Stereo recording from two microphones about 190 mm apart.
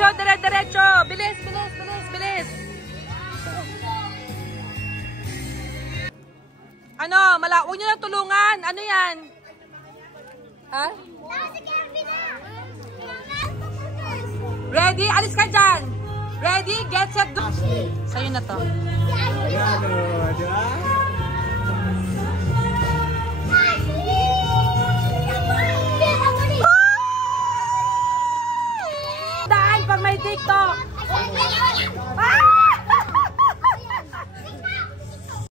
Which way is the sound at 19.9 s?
50° left (ahead or behind).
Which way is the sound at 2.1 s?
Centre (ahead or behind).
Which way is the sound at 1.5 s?
15° right (ahead or behind).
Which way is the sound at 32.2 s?
5° left (ahead or behind).